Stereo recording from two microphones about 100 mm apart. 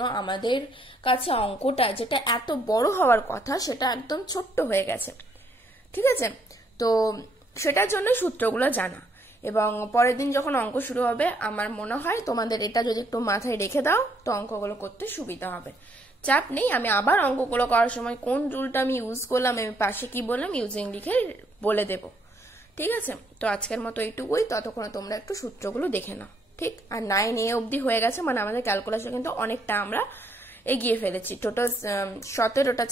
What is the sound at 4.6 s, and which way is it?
A woman's voice, 25° left (ahead or behind).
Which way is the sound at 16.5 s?
20° left (ahead or behind).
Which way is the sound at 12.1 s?
30° left (ahead or behind).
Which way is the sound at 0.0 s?
45° left (ahead or behind).